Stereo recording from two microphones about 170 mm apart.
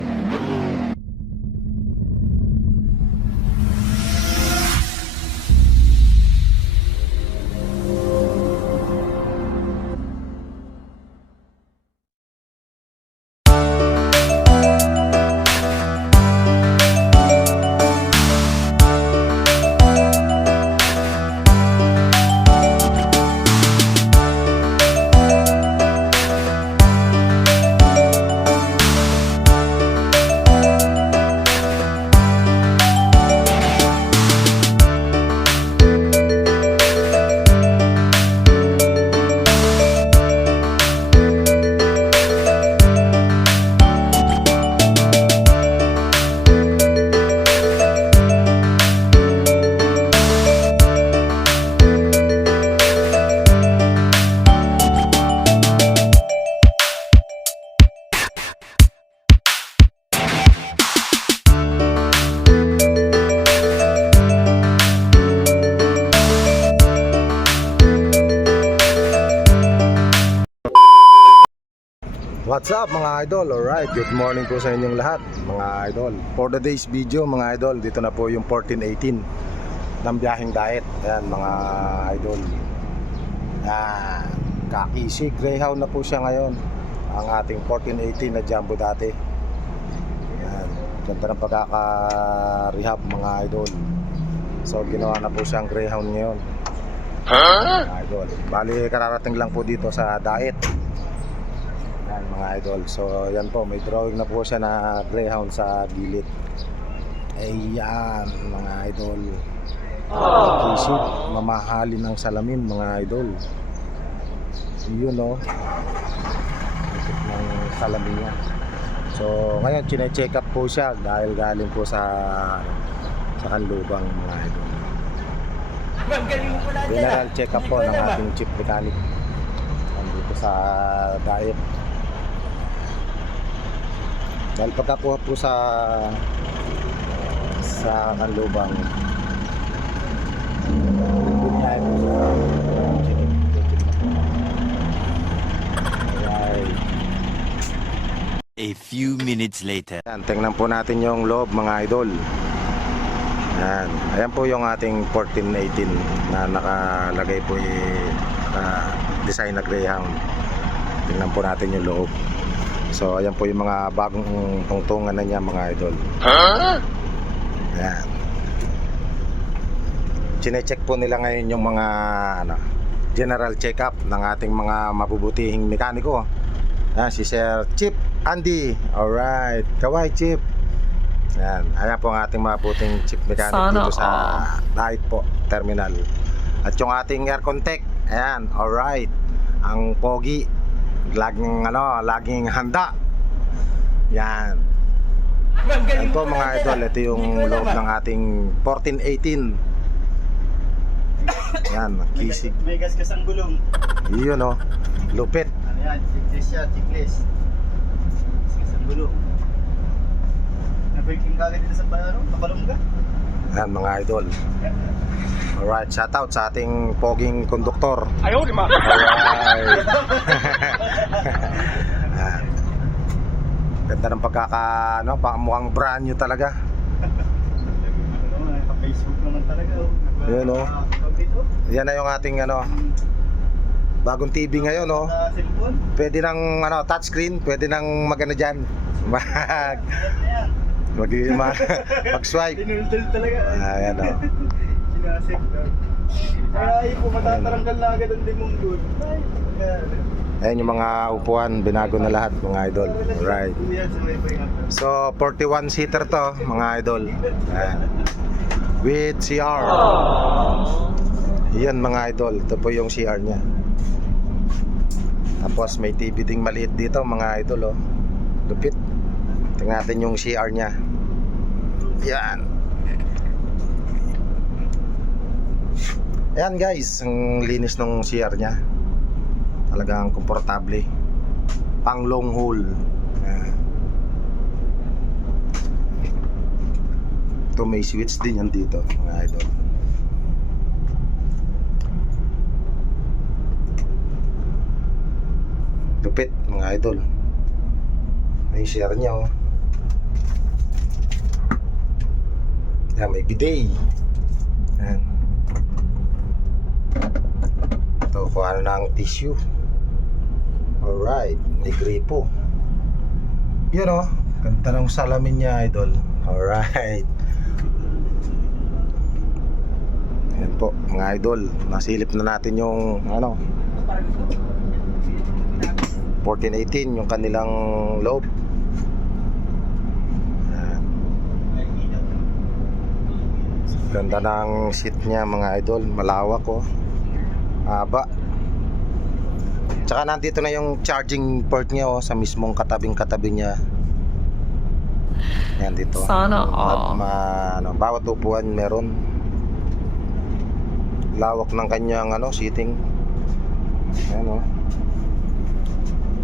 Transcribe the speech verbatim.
What's up mga idol? Alright, good morning po sa inyong lahat mga idol. For today's video mga idol, dito na po yung fourteen eighteen ng biyaheng diet. Ayan mga idol, ah, kakisi, Greyhound na po siya ngayon, ang ating fourteen eighteen na jumbo dati. Ayan, ganda ng pagkaka-rehab mga idol. So ginawa na po siyang Greyhound ngayon mga idol. Bali kararating lang po dito sa diet yan, mga idol. So yan po, may drawing na po siya na Greyhound sa gilid. Ayan mga idol, kisig, mamahalin ang salamin mga idol. Yun o, kisig ng salamin niya. So ngayon chine-check up po siya dahil galing po sa sa kanlubang mga idol. General check up po ng ating chief mechanic dito sa diet. Dahil pagkakuha po sa sa kanlubang, bunyahin po sa a few minutes later. Yan, tingnan po natin yung loob mga idol. Yan, ayan po yung ating fourteen eighteen na nakalagay po yung uh, design na Greyhound. Tingnan po natin yung loob. So ayan po yung mga bagong tungtungan na niya mga idol. Huh? Ayan, chine-check po nila ngayon yung mga ano, general check-up ng ating mga mabubutihing mekaniko. Ayan, si Sir Chief Andy. Alright, kaway Chief. Ayan, ayan po ang ating mabuting chief mechanic Sana dito sa diet po terminal. At yung ating aircon tech, ayan, alright, ang pogi, laging ano, laging Handa. Yan. Yan po mga idol, ito yung loob ng ating fourteen eighteen. Yan, kisig. May gasgas ang gulong. Yun o, lupit. Ano yan, checklist siya, checklist. Gasgas ang gulong. Nabiking kagad din sa ano, kabalongga. Yan mga idol. Alright, shout out sa ating poging konduktor. Ayaw, di ma. Alright. Ganda ng pagkaka, ano, mukhang brand new talaga. Facebook naman talaga. Yun o. Yan na yung ating ano, bagong T V ngayon o. Pwede nang ano, touchscreen, pwede nang magano dyan. Mag mag mag, mag swipe. Ayan o. Ay, kung matataranggal na agad ang limong doon. Ayan yung mga upuan, binago na lahat mga idol. Right. So forty-one seater to mga idol. Ayan. With C R. Yan mga idol, ito po yung C R nya. Tapos may T V ding maliit dito mga idol oh. Lupit. Tingnan natin yung C R nya. Yan. Ayan guys, ang linis ng C R nya. Talagang komportable. Pang long haul. Ayan. Ito may switch din yan dito mga idol. Lupit mga idol. May share nya oh. Yan, may bidet. Yan. Ito, kuha na ng tissue. Alright, may gripo. Yun oh, ganda ng salamin niya idol. Alright. Yan po mga idol, nasilip na natin yung ano fourteen eighteen, yung kanilang loob. Yan. Ganda ng seat niya mga idol, malawak oh. Haba. Tsaka nandito na yung charging port niya oh, sa mismong katabing katabi niya. Yan dito. Sana all. Ma, ano, bawat upuan meron. Lawak ng kanyang ano, seating. Ayan oh.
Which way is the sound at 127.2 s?
35° left (ahead or behind).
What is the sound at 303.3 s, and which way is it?
A man's voice, 45° right (ahead or behind).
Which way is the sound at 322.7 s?
Centre (ahead or behind).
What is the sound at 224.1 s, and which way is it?
Speech, centre (ahead or behind).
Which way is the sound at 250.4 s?
10° right (ahead or behind).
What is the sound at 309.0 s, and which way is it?
Speech, 15° left (ahead or behind).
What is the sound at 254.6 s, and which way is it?
Speech, 10° left (ahead or behind).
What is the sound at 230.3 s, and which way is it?
Speech, 10° right (ahead or behind).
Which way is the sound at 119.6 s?
30° left (ahead or behind).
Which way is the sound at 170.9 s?
30° right (ahead or behind).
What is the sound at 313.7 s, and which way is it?
Speech, 5° left (ahead or behind).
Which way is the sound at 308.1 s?
Centre (ahead or behind).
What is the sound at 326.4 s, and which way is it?
Speech, 10° right (ahead or behind).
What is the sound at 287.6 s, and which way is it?
Speech, 5° left (ahead or behind).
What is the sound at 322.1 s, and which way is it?
Speech, 20° left (ahead or behind).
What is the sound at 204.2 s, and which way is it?
Speech, 20° right (ahead or behind).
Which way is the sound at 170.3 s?
5° right (ahead or behind).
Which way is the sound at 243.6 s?
Centre (ahead or behind).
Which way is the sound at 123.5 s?
30° left (ahead or behind).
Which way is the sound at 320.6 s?
10° right (ahead or behind).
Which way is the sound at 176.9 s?
35° right (ahead or behind).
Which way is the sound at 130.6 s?
35° left (ahead or behind).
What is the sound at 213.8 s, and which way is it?
Speech, 5° right (ahead or behind).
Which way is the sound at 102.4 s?
20° left (ahead or behind).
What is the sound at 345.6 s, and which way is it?
Speech, centre (ahead or behind).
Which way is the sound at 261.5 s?
5° left (ahead or behind).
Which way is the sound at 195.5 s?
Centre (ahead or behind).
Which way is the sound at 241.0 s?
10° left (ahead or behind).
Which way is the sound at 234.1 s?
10° left (ahead or behind).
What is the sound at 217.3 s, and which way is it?
Speech, 15° right (ahead or behind).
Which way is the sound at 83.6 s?
20° left (ahead or behind).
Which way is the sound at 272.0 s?
5° left (ahead or behind).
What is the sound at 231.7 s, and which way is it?
Speech, 5° right (ahead or behind).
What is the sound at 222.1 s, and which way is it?
Vehicle, 10° right (ahead or behind).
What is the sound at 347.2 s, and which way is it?
Speech, 15° right (ahead or behind).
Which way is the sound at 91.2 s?
30° left (ahead or behind).